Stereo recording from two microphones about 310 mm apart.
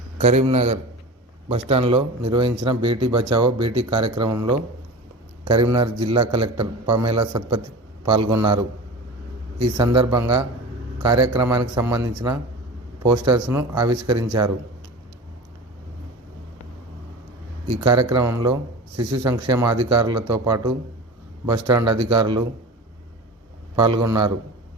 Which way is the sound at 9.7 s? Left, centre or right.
Centre.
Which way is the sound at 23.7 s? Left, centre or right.
Centre.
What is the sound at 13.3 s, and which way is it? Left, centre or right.
Speech, centre.